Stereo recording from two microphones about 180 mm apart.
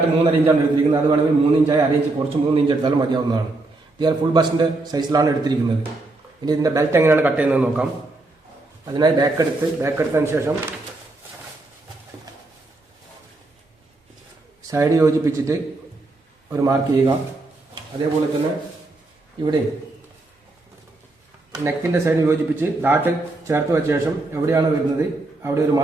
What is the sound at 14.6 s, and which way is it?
Speech, 15° right (ahead or behind).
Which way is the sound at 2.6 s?
25° right (ahead or behind).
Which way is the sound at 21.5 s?
15° right (ahead or behind).